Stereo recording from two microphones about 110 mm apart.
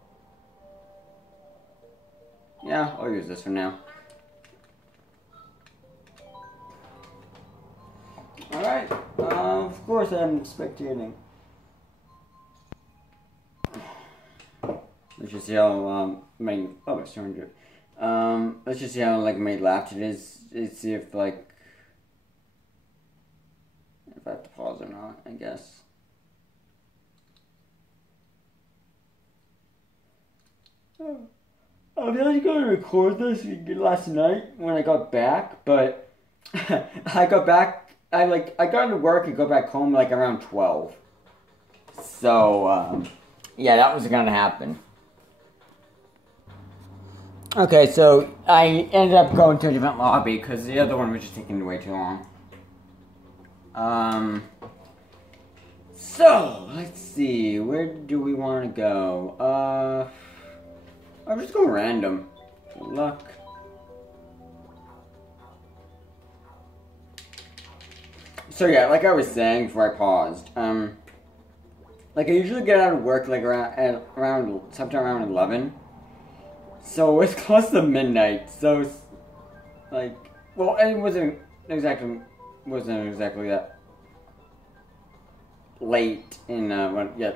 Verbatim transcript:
Yeah, I'll use this for now. Alright, uh, of course I'm spectating. Let's just see how, um, my, oh, it's two hundred. Um, let's just see how, like, my laptop is, let's see if, like, if I have to pause or not, I guess. Oh. I was going to record this last night when I got back, but I got back, I like, I got into work and got back home like around twelve. So, um, yeah, that was going to happen. Okay, so I ended up going to a different lobby because the other one was just taking way too long. Um, so, let's see, where do we want to go? Uh... I'll just go random. Good luck. So yeah, like I was saying before I paused, um, like I usually get out of work like around at around sometime around eleven. So it's close to midnight. So it's like, well, it wasn't exactly wasn't exactly that late in uh, when, yeah,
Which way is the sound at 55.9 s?
5° left (ahead or behind).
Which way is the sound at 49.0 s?
20° left (ahead or behind).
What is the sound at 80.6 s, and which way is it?
Speech, 5° left (ahead or behind).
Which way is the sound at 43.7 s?
45° right (ahead or behind).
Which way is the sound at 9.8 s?
15° left (ahead or behind).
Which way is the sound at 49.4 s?
35° left (ahead or behind).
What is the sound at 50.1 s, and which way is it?
Speech, 15° left (ahead or behind).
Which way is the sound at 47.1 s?
35° right (ahead or behind).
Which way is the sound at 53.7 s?
25° left (ahead or behind).